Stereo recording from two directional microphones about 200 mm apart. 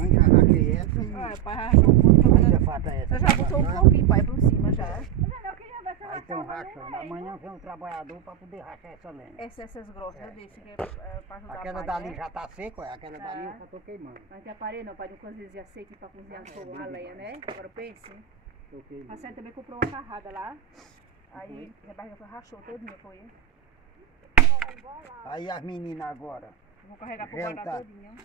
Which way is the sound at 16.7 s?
55° right (ahead or behind).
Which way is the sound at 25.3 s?
25° left (ahead or behind).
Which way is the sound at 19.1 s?
30° right (ahead or behind).